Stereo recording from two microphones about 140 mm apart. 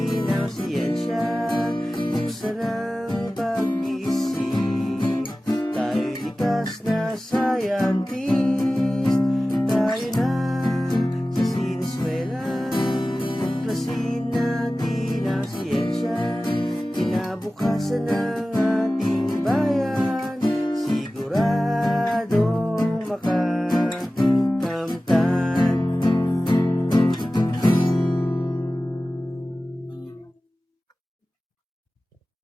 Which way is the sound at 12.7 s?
35° left (ahead or behind).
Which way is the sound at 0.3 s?
Centre (ahead or behind).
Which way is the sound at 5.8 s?
Centre (ahead or behind).